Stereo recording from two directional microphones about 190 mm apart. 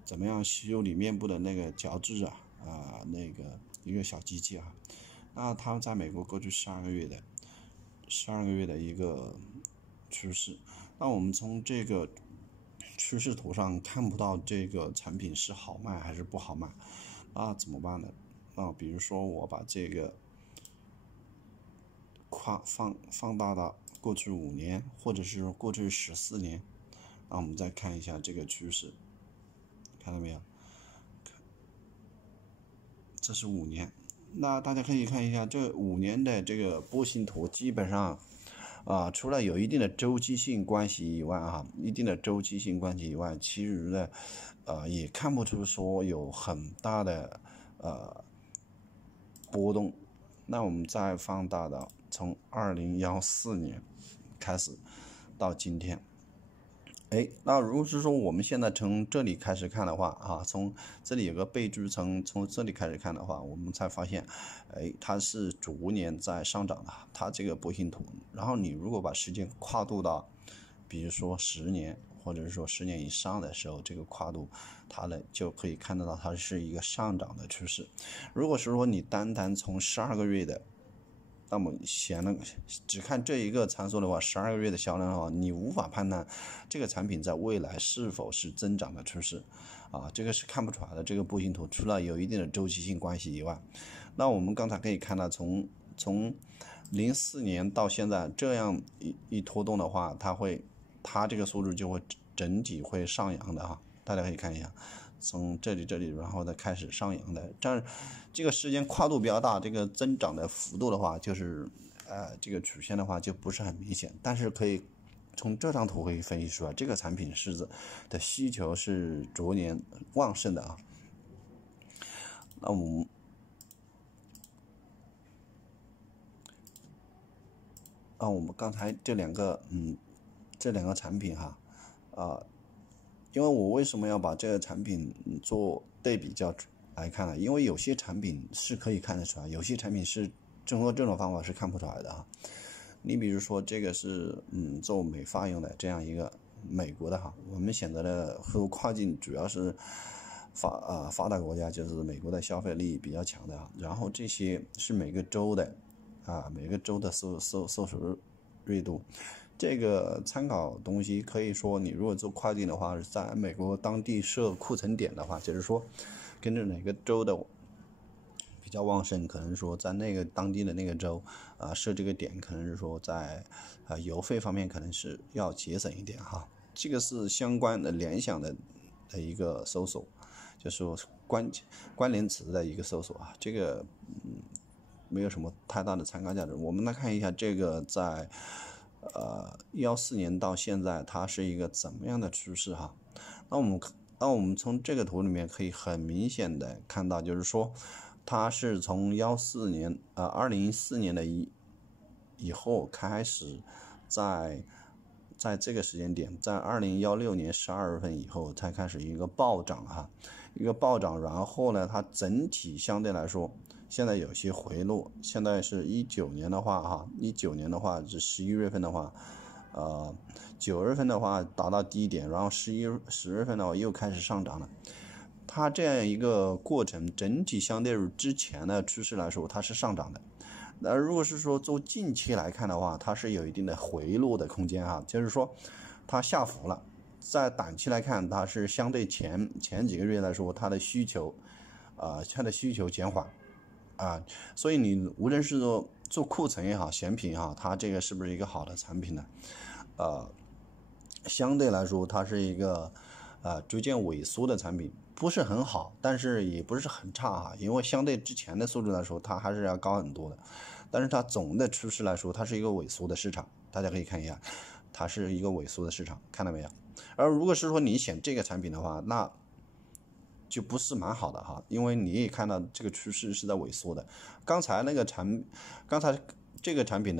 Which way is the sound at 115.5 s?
20° left (ahead or behind).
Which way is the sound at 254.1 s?
5° right (ahead or behind).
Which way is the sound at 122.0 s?
10° left (ahead or behind).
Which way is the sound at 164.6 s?
10° right (ahead or behind).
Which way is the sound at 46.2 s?
5° left (ahead or behind).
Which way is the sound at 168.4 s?
25° right (ahead or behind).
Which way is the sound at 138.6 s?
15° left (ahead or behind).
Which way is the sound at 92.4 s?
5° left (ahead or behind).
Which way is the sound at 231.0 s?
5° right (ahead or behind).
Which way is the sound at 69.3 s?
Centre (ahead or behind).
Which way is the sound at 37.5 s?
10° right (ahead or behind).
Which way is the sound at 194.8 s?
5° left (ahead or behind).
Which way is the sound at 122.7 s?
15° left (ahead or behind).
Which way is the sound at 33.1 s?
35° right (ahead or behind).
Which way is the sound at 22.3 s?
40° right (ahead or behind).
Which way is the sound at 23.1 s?
40° right (ahead or behind).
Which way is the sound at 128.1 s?
15° left (ahead or behind).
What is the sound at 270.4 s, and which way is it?
Speech, centre (ahead or behind).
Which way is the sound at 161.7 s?
15° left (ahead or behind).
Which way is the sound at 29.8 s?
40° right (ahead or behind).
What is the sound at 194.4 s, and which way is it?
Speech, 15° left (ahead or behind).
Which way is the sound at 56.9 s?
10° right (ahead or behind).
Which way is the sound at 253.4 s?
5° left (ahead or behind).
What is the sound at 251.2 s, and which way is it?
Speech, 10° right (ahead or behind).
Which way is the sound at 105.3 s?
10° left (ahead or behind).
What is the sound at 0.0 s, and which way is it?
Speech, 35° right (ahead or behind).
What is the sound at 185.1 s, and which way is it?
Speech, 5° left (ahead or behind).